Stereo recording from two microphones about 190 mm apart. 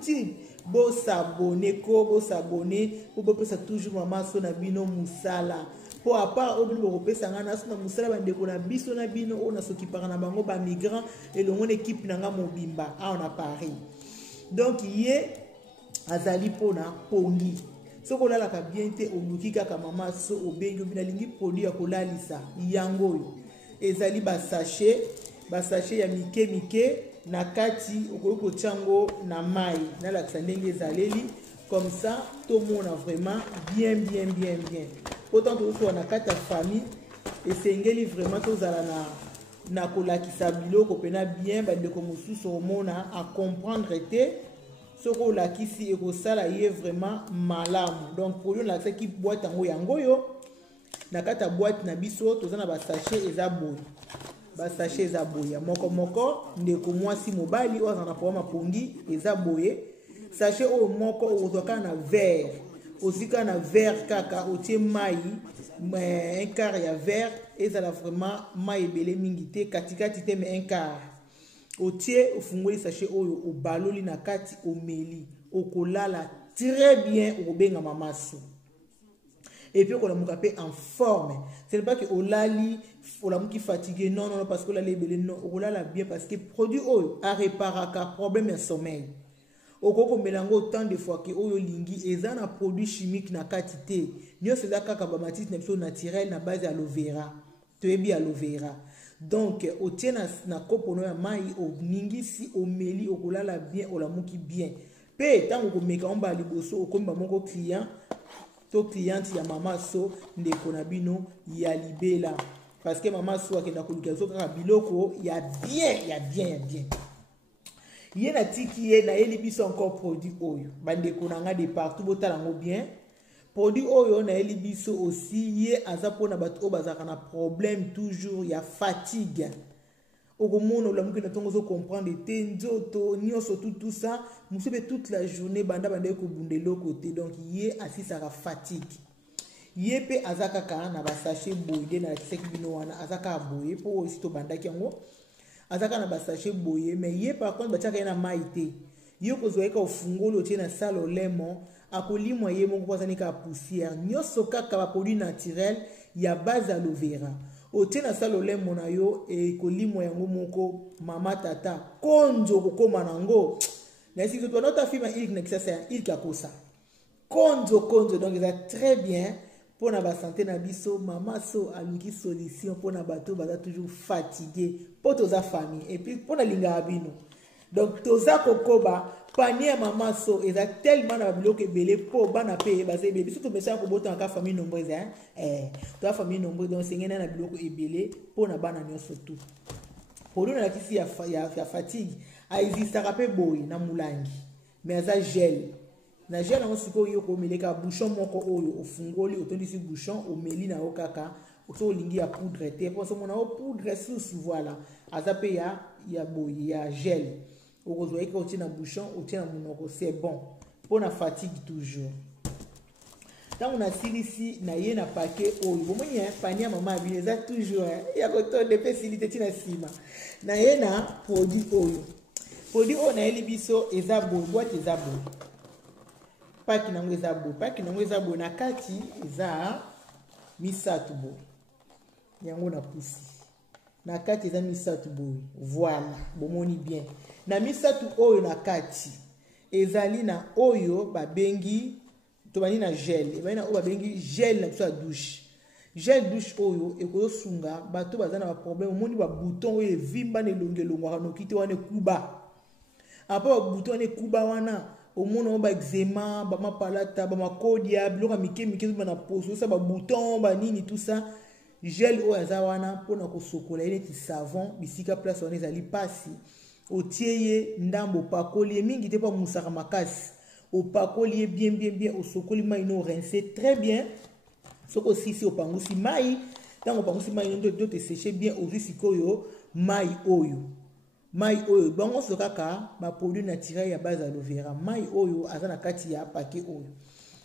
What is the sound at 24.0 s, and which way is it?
Speech, 5° left (ahead or behind).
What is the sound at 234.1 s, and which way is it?
Speech, 15° left (ahead or behind).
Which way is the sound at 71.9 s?
Centre (ahead or behind).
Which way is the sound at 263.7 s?
5° left (ahead or behind).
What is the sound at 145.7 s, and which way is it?
A woman's voice, centre (ahead or behind).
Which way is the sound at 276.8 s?
30° left (ahead or behind).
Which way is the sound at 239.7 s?
Centre (ahead or behind).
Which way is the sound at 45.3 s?
Centre (ahead or behind).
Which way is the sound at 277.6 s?
5° left (ahead or behind).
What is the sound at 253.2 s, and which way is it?
Speech, centre (ahead or behind).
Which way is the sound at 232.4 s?
15° left (ahead or behind).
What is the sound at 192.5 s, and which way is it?
Speech, centre (ahead or behind).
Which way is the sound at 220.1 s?
15° left (ahead or behind).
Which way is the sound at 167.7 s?
5° left (ahead or behind).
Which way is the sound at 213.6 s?
5° left (ahead or behind).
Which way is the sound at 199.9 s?
5° left (ahead or behind).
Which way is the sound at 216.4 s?
Centre (ahead or behind).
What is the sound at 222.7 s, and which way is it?
Speech, 5° left (ahead or behind).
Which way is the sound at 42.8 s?
5° right (ahead or behind).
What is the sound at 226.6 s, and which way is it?
Speech, centre (ahead or behind).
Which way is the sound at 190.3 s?
Centre (ahead or behind).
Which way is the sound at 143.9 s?
Centre (ahead or behind).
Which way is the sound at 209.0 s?
10° left (ahead or behind).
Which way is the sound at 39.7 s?
Centre (ahead or behind).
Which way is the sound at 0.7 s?
Centre (ahead or behind).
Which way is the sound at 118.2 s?
5° left (ahead or behind).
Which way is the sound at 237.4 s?
5° left (ahead or behind).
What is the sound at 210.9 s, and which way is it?
Speech, centre (ahead or behind).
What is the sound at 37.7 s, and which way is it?
Speech, centre (ahead or behind).